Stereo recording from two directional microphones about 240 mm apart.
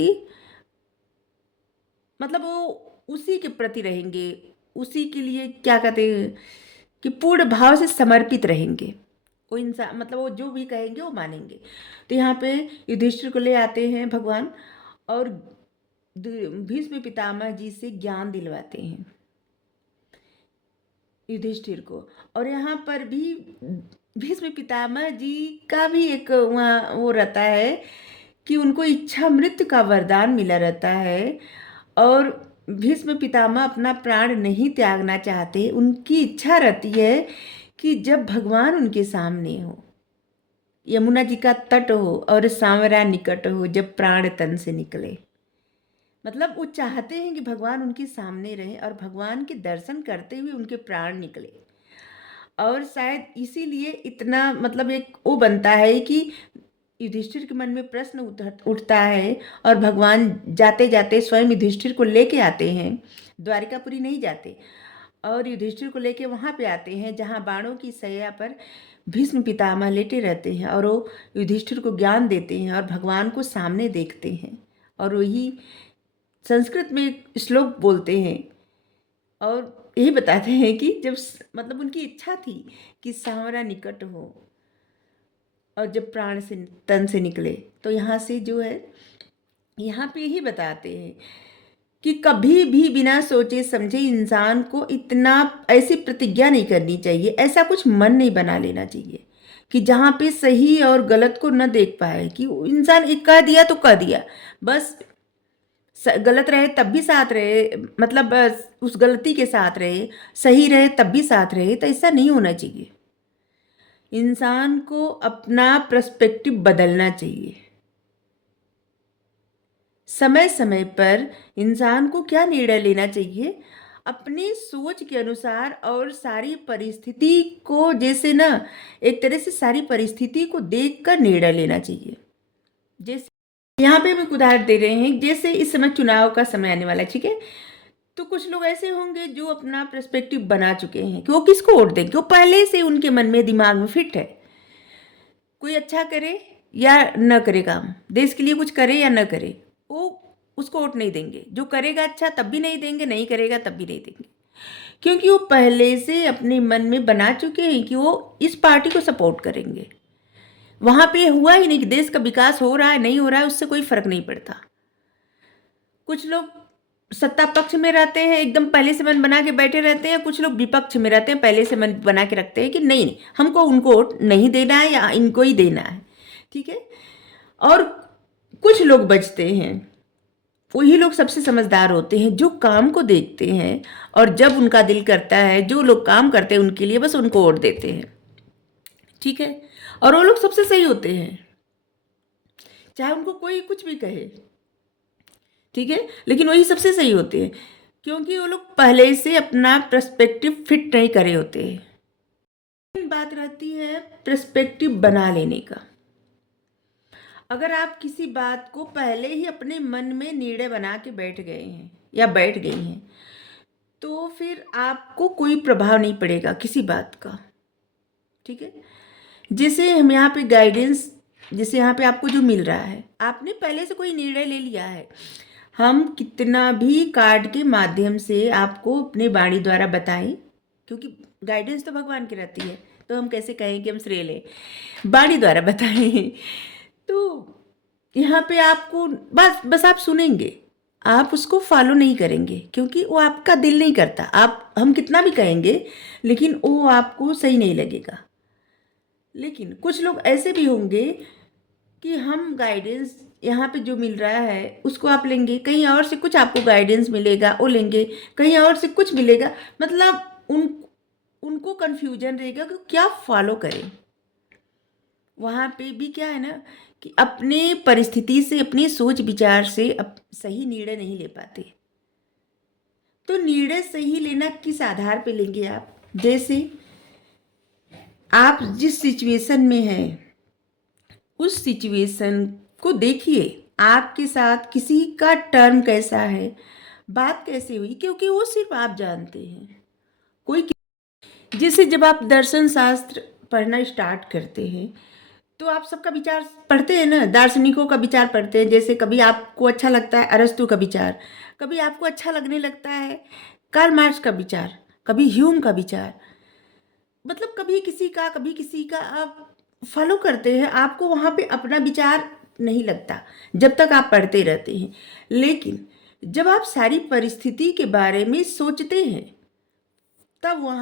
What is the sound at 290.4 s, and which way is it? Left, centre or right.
A woman's voice, left.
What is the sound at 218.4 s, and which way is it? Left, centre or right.
A woman's voice, left.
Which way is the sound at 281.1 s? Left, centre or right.
Left.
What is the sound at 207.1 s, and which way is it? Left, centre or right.
A woman's voice, left.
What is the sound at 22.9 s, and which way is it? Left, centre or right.
A woman's voice, left.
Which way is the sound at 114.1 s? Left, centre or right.
Left.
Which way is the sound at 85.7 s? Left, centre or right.
Left.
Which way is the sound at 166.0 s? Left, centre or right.
Left.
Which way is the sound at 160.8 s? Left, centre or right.
Left.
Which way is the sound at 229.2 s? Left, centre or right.
Left.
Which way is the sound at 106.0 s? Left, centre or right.
Left.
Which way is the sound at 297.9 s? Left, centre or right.
Left.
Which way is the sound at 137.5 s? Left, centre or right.
Left.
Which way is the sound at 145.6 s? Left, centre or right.
Left.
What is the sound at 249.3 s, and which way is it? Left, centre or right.
Speech, left.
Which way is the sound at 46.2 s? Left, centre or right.
Left.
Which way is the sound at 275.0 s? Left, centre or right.
Left.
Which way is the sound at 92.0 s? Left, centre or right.
Left.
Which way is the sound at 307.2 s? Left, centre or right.
Left.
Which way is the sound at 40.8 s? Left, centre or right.
Left.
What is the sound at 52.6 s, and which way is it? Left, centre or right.
A woman's voice, left.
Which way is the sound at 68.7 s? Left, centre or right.
Left.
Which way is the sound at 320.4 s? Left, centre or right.
Left.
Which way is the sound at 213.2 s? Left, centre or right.
Left.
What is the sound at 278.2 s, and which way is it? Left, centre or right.
A woman's voice, left.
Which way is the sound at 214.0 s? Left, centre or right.
Left.